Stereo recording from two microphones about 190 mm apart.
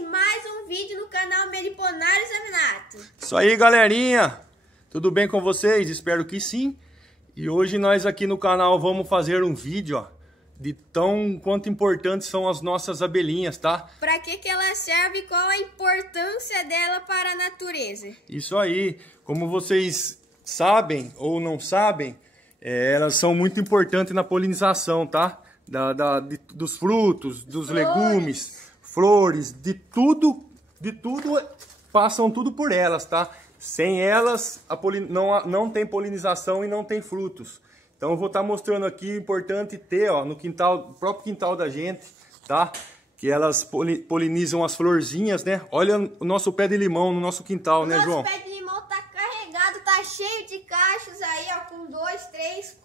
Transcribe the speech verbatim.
Mais um vídeo no canal Meliponário Zavinato. Isso aí, galerinha. Tudo bem com vocês? Espero que sim. E hoje nós aqui no canal vamos fazer um vídeo, ó, de tão quanto importantes são as nossas abelhinhas, tá? Para que que ela serve e qual a importância dela para a natureza? Isso aí. Como vocês sabem ou não sabem, é, elas são muito importantes na polinização, tá? Da, da, de, dos frutos, dos flores. legumes, flores, de tudo, de tudo, passam tudo por elas, tá? Sem elas, a polin... não, não tem polinização e não tem frutos. Então eu vou estar mostrando aqui, importante ter, ó, no quintal, no próprio quintal da gente, tá? Que elas polinizam as florzinhas, né? Olha o nosso pé de limão no nosso quintal, o né, nosso João? Nosso pé de limão tá carregado, tá cheio de cachos aí, ó, com dois, três,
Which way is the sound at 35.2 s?
15° right (ahead or behind).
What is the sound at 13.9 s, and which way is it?
A woman's voice, 60° left (ahead or behind).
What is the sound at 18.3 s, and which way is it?
A man's voice, 10° left (ahead or behind).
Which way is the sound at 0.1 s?
60° left (ahead or behind).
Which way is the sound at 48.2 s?
35° right (ahead or behind).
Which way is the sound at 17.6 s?
60° left (ahead or behind).